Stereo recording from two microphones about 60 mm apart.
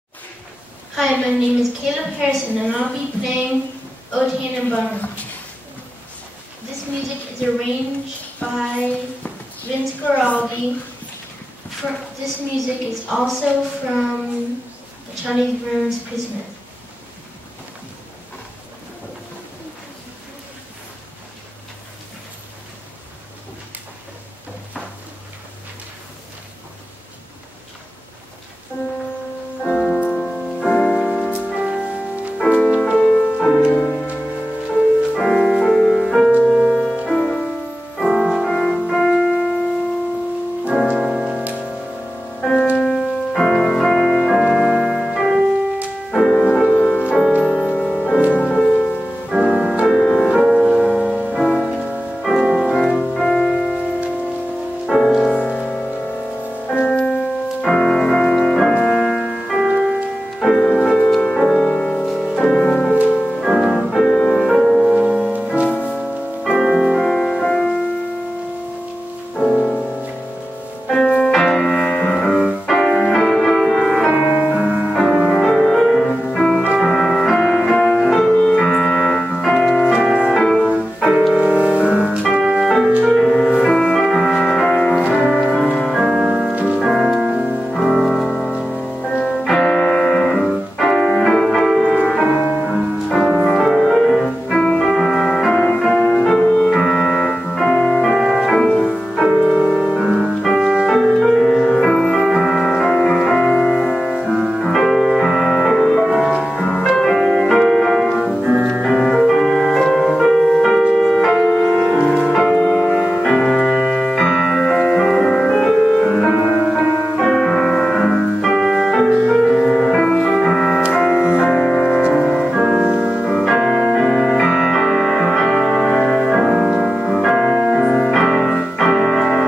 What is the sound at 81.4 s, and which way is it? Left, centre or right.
Music, right.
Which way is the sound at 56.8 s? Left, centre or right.
Centre.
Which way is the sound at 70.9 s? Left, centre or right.
Centre.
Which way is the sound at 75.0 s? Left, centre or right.
Centre.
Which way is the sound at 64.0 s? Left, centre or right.
Centre.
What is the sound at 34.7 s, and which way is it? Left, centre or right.
Music, centre.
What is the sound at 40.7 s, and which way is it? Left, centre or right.
Music, centre.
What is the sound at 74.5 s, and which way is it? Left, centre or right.
Music, centre.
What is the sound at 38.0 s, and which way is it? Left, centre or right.
Music, centre.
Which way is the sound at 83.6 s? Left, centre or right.
Centre.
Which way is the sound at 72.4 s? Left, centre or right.
Centre.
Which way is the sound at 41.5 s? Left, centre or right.
Right.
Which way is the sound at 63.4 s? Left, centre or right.
Centre.